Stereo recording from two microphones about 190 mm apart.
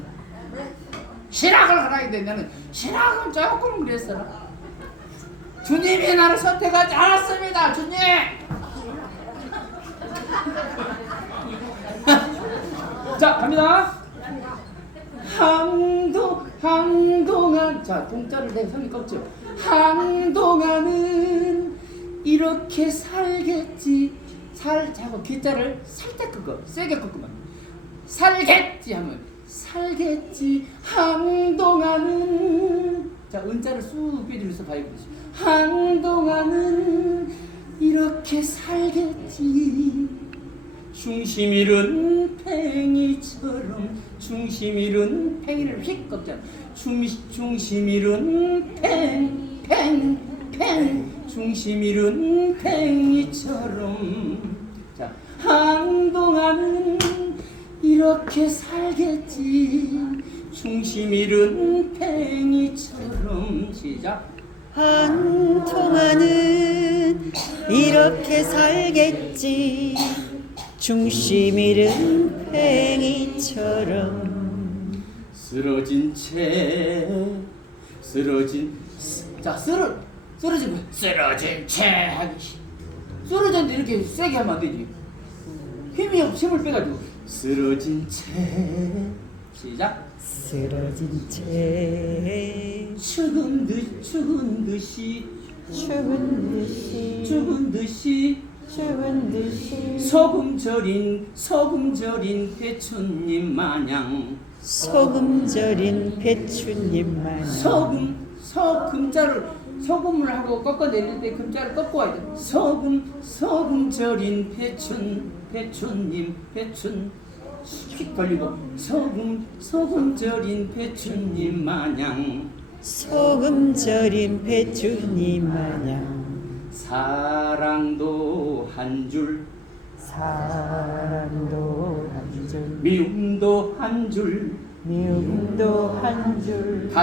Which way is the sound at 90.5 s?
40° left (ahead or behind).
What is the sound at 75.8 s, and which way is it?
Speech, 25° left (ahead or behind).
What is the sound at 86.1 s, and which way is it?
Speech, 25° left (ahead or behind).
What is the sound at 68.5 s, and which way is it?
Music, 45° left (ahead or behind).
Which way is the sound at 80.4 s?
25° left (ahead or behind).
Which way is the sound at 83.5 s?
25° left (ahead or behind).